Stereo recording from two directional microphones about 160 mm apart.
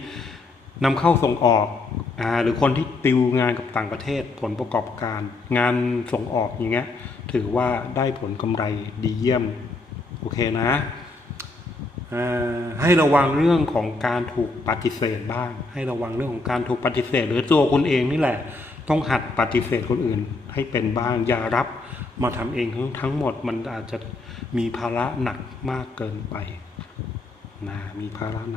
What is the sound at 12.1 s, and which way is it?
A man's voice, 15° right (ahead or behind).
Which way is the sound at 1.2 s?
25° left (ahead or behind).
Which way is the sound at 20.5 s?
20° left (ahead or behind).